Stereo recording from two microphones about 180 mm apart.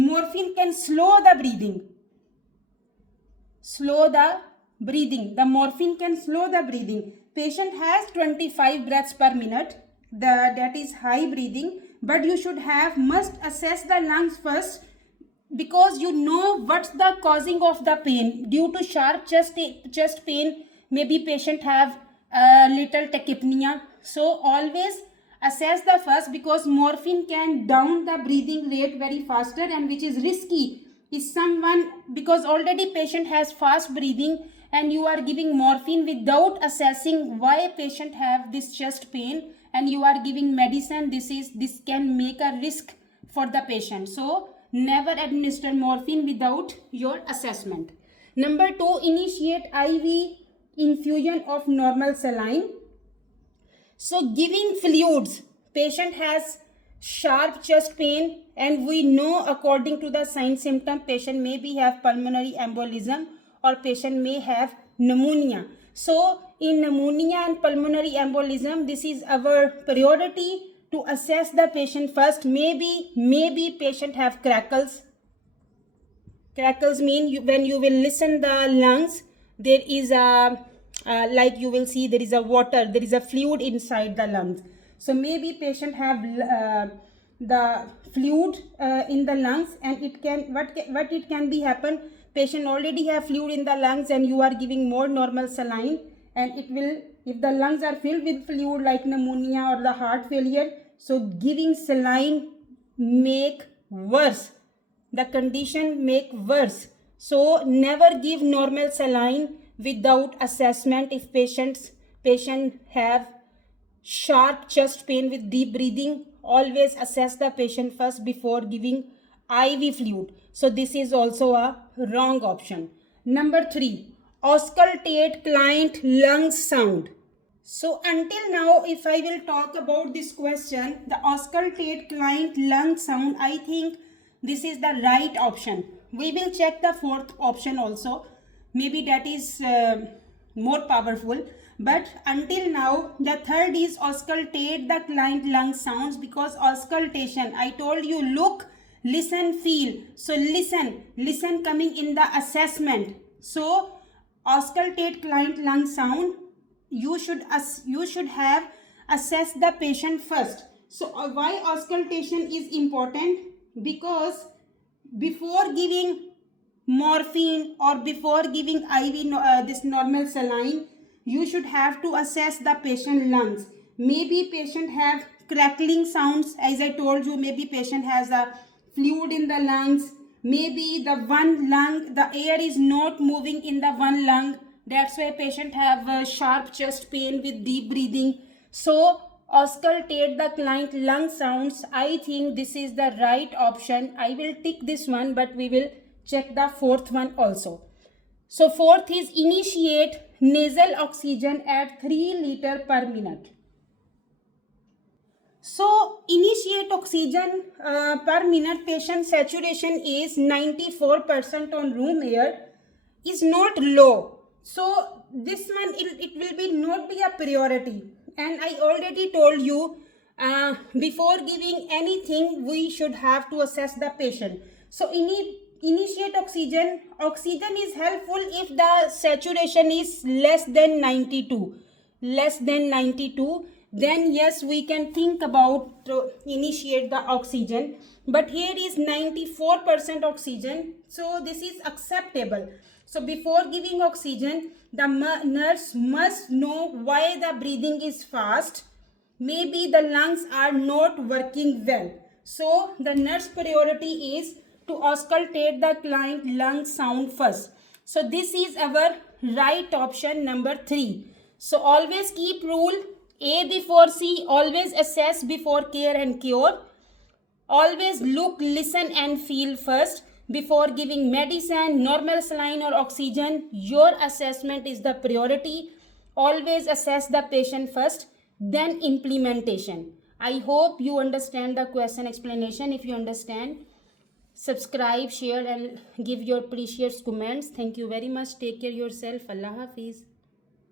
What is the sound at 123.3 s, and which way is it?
Speech, 10° right (ahead or behind).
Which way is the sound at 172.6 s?
40° right (ahead or behind).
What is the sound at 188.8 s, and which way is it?
A woman's voice, 50° right (ahead or behind).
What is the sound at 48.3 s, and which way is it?
A woman's voice, 50° right (ahead or behind).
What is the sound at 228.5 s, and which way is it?
A woman's voice, 50° right (ahead or behind).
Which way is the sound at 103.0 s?
45° right (ahead or behind).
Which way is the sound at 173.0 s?
20° right (ahead or behind).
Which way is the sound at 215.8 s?
55° right (ahead or behind).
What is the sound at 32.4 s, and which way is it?
A woman's voice, 45° right (ahead or behind).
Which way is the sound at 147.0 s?
15° right (ahead or behind).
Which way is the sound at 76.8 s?
45° right (ahead or behind).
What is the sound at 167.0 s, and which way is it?
A man's voice, 40° right (ahead or behind).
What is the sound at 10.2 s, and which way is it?
A woman's voice, 15° right (ahead or behind).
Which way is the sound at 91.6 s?
45° right (ahead or behind).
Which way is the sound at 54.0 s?
45° right (ahead or behind).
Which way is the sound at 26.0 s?
40° right (ahead or behind).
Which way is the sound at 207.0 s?
10° right (ahead or behind).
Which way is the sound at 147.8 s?
40° right (ahead or behind).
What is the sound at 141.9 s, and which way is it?
A woman's voice, 20° right (ahead or behind).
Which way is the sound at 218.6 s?
50° right (ahead or behind).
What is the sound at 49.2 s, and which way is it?
A child's voice, 10° right (ahead or behind).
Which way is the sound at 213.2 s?
50° right (ahead or behind).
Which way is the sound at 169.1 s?
20° right (ahead or behind).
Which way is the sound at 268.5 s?
35° right (ahead or behind).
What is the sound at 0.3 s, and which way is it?
A woman's voice, 50° right (ahead or behind).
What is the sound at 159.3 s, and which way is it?
A woman's voice, 45° right (ahead or behind).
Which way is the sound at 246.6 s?
45° right (ahead or behind).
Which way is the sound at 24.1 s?
40° right (ahead or behind).